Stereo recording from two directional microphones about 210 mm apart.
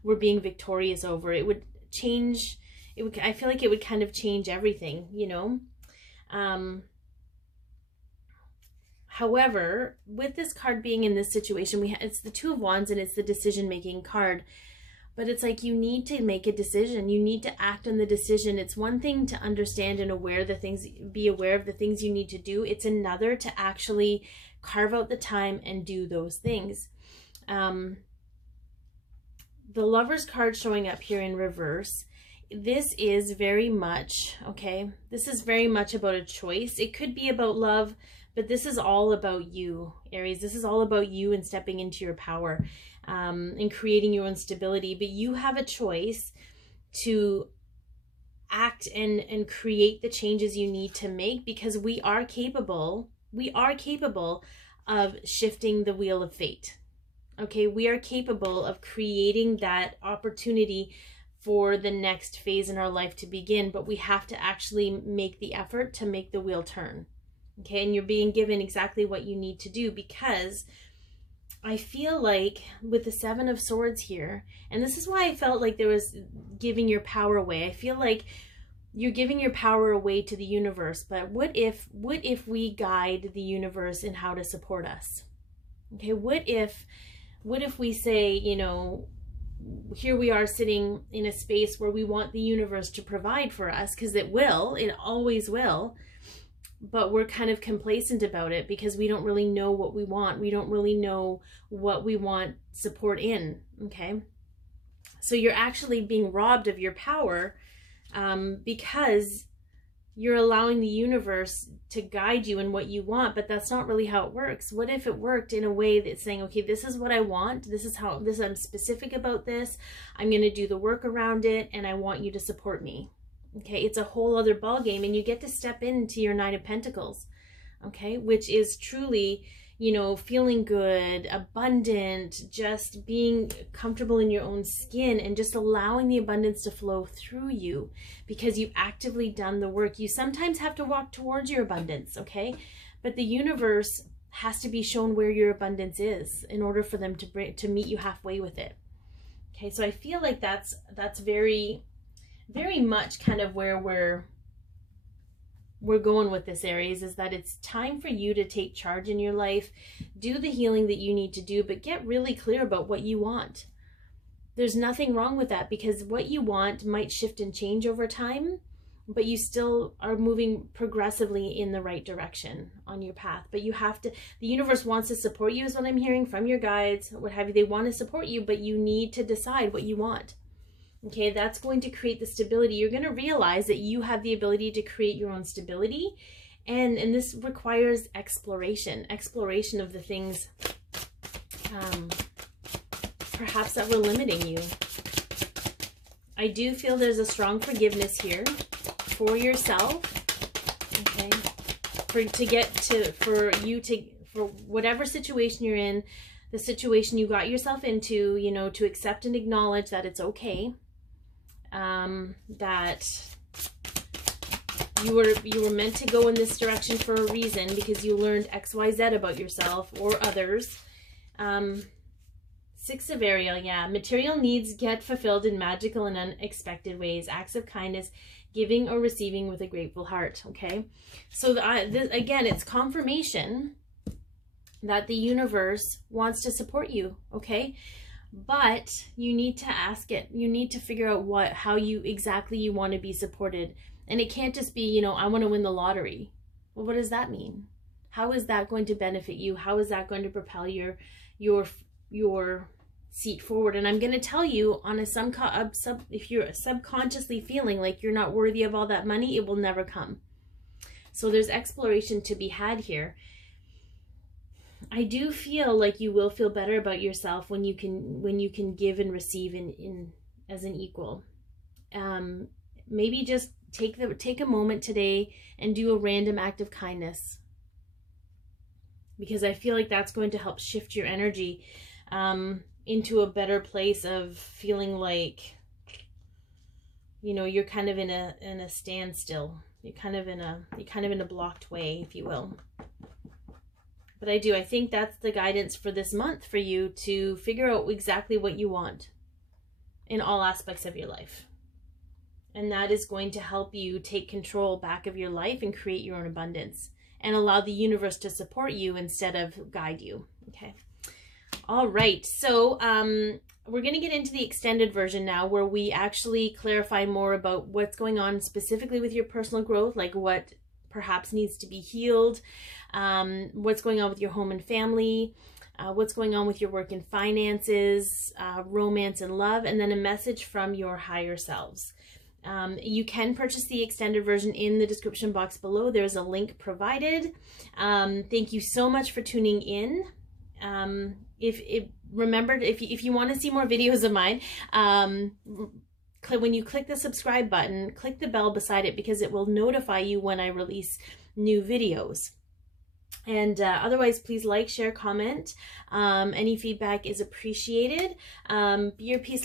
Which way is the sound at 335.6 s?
35° right (ahead or behind).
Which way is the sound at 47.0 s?
35° right (ahead or behind).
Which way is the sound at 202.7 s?
25° right (ahead or behind).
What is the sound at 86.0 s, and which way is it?
Speech, 35° right (ahead or behind).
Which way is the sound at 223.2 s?
35° right (ahead or behind).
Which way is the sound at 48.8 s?
35° right (ahead or behind).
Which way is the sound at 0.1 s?
35° right (ahead or behind).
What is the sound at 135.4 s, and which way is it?
A woman's voice, 40° right (ahead or behind).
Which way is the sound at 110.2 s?
40° right (ahead or behind).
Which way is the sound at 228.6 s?
30° right (ahead or behind).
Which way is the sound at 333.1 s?
35° right (ahead or behind).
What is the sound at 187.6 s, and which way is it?
A woman's voice, 35° right (ahead or behind).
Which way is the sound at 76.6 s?
35° right (ahead or behind).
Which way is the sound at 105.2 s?
40° right (ahead or behind).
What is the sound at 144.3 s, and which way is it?
A woman's voice, 35° right (ahead or behind).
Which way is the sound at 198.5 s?
25° right (ahead or behind).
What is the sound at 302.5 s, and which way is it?
Speech, 35° right (ahead or behind).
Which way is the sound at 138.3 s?
35° right (ahead or behind).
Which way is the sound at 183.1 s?
35° right (ahead or behind).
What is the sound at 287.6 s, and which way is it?
Speech, 35° right (ahead or behind).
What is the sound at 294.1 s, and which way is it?
Speech, 35° right (ahead or behind).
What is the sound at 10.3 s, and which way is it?
A woman's voice, 40° right (ahead or behind).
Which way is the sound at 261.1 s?
40° right (ahead or behind).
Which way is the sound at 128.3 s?
35° right (ahead or behind).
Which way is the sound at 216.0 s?
25° right (ahead or behind).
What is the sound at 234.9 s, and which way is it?
Speech, 35° right (ahead or behind).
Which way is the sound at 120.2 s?
40° right (ahead or behind).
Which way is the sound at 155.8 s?
35° right (ahead or behind).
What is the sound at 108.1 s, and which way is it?
Speech, 35° right (ahead or behind).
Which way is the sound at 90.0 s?
35° right (ahead or behind).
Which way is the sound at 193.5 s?
30° right (ahead or behind).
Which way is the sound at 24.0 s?
35° right (ahead or behind).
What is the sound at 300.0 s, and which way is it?
Speech, 35° right (ahead or behind).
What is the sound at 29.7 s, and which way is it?
A woman's voice, 35° right (ahead or behind).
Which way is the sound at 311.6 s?
35° right (ahead or behind).